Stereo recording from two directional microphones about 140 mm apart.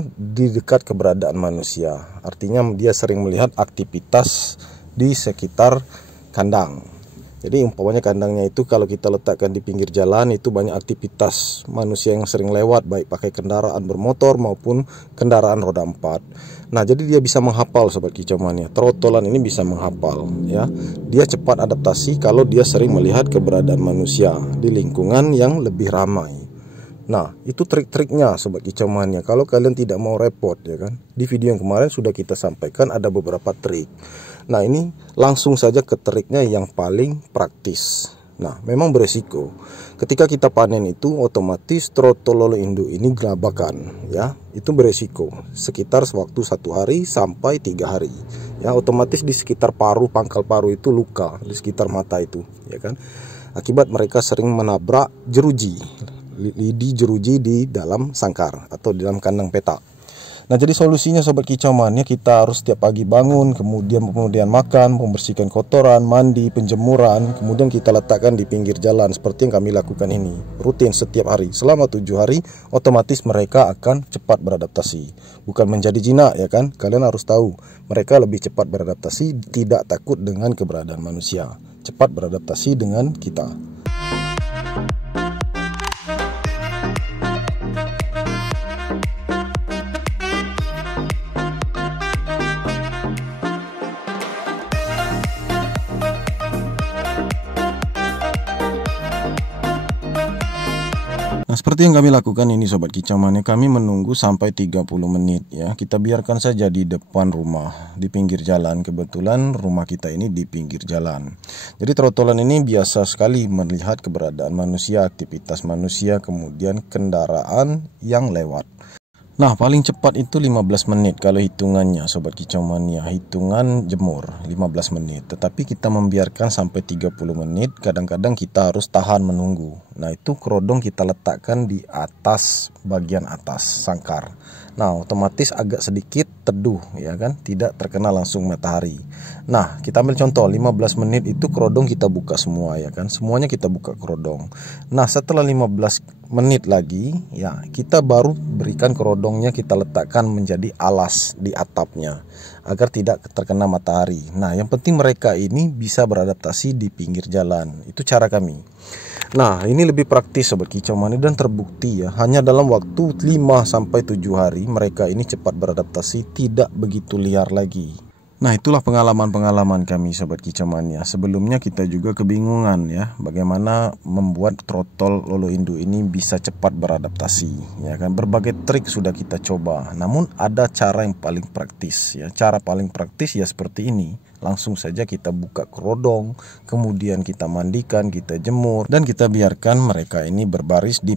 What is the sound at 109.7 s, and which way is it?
Speech, 25° right (ahead or behind).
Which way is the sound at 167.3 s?
35° right (ahead or behind).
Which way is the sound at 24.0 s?
40° right (ahead or behind).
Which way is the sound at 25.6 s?
25° right (ahead or behind).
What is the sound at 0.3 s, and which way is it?
A man's voice, 20° right (ahead or behind).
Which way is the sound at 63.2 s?
25° right (ahead or behind).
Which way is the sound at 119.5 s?
40° right (ahead or behind).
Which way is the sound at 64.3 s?
45° right (ahead or behind).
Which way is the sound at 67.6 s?
35° right (ahead or behind).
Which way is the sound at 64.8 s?
20° right (ahead or behind).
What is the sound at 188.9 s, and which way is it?
A man's voice, 45° right (ahead or behind).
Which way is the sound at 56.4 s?
35° right (ahead or behind).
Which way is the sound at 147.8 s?
25° right (ahead or behind).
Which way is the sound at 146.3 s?
35° right (ahead or behind).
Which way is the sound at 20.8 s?
25° right (ahead or behind).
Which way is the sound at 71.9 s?
30° right (ahead or behind).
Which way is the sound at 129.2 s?
15° right (ahead or behind).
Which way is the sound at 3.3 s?
35° right (ahead or behind).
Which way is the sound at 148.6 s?
15° right (ahead or behind).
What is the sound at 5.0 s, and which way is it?
A man's voice, 25° right (ahead or behind).